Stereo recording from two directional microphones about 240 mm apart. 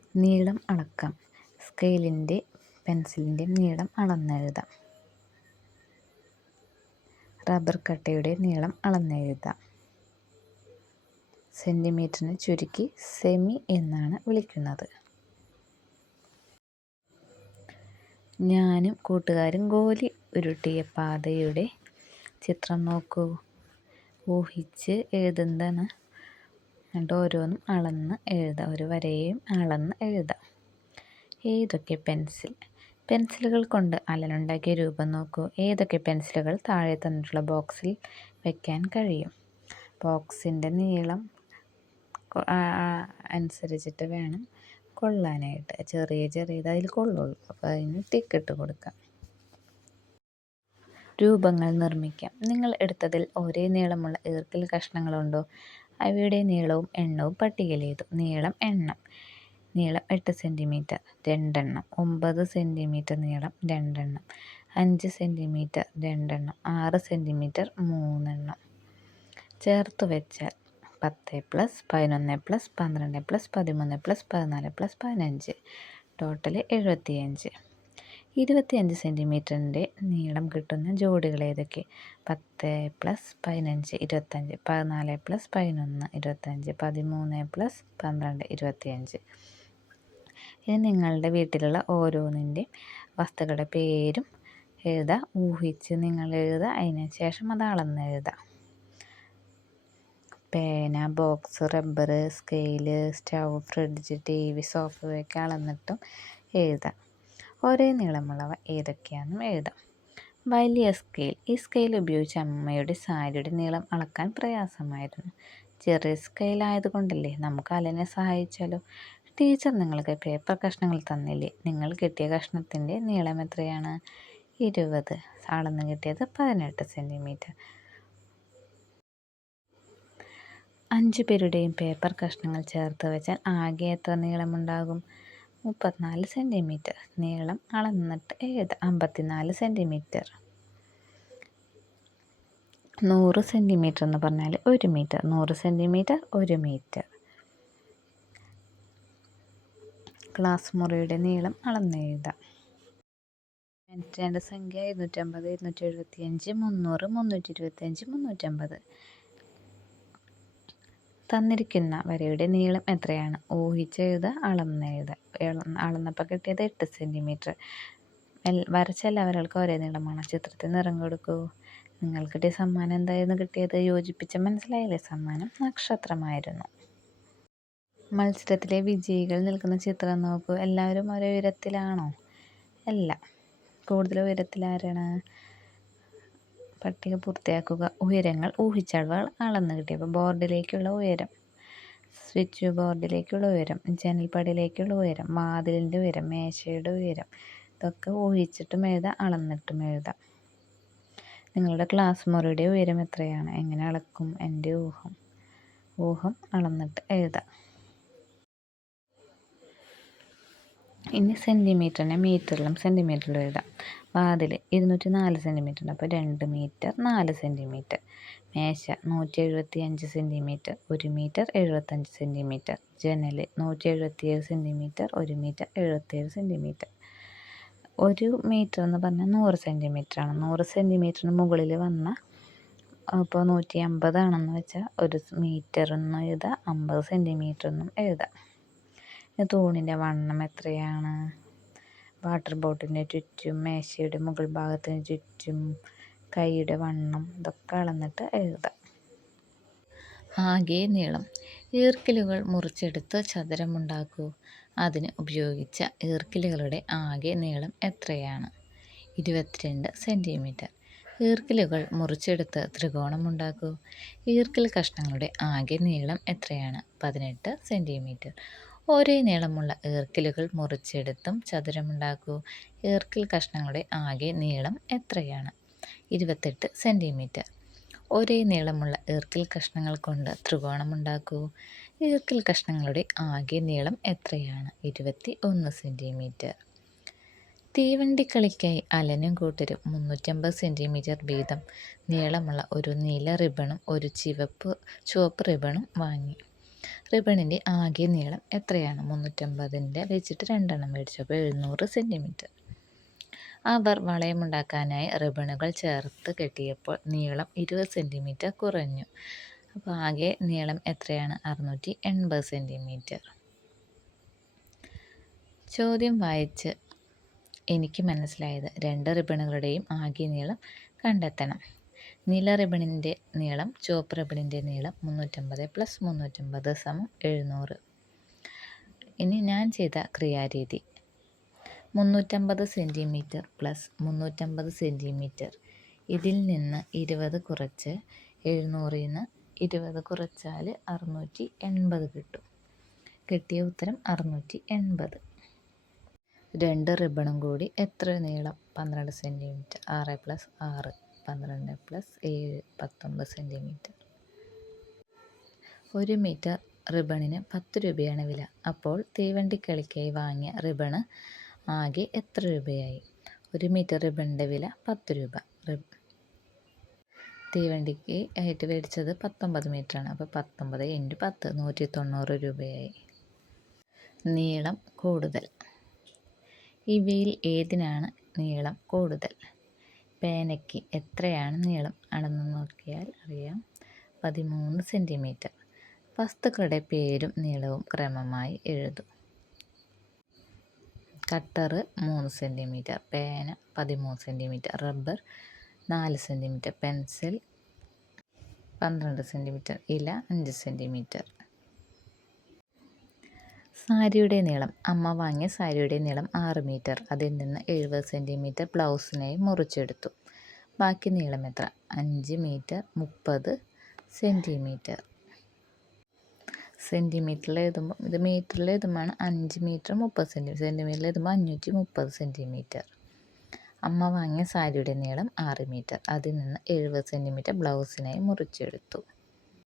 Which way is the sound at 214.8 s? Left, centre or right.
Centre.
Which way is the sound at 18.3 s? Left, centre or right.
Centre.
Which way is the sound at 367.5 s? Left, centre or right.
Centre.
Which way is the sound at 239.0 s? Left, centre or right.
Centre.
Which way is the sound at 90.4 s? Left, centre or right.
Centre.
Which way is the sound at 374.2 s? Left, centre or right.
Centre.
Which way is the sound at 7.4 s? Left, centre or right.
Centre.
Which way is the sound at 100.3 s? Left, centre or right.
Centre.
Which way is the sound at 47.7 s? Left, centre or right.
Centre.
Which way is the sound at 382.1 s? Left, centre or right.
Centre.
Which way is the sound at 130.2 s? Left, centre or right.
Centre.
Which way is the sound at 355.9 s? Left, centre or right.
Centre.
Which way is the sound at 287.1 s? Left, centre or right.
Centre.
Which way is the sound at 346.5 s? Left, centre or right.
Centre.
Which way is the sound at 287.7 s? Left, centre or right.
Centre.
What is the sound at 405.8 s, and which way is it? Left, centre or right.
A woman's voice, centre.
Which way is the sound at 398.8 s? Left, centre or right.
Centre.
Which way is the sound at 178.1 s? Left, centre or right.
Centre.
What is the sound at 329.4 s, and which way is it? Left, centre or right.
Speech, centre.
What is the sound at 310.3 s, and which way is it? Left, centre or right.
Speech, centre.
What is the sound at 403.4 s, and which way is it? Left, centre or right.
A woman's voice, centre.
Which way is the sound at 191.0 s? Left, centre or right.
Centre.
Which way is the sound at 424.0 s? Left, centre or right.
Centre.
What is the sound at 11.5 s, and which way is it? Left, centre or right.
Speech, centre.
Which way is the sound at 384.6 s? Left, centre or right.
Centre.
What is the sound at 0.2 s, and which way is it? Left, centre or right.
A woman's voice, centre.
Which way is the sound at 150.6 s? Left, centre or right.
Centre.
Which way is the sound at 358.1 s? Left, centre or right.
Centre.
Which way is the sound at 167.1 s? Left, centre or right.
Centre.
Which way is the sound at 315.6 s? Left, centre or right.
Centre.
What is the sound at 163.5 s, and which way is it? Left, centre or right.
Speech, centre.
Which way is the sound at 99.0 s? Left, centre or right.
Centre.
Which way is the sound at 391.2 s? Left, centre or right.
Centre.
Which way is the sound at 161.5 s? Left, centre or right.
Centre.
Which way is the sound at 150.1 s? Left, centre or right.
Centre.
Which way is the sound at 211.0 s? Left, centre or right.
Centre.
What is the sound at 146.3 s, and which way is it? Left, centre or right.
Speech, centre.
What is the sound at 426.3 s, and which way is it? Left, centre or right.
Speech, centre.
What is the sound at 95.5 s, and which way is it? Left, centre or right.
A woman's voice, centre.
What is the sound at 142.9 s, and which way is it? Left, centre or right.
Speech, centre.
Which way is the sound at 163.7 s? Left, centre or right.
Centre.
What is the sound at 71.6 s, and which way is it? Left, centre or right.
Speech, centre.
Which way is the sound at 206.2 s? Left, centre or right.
Centre.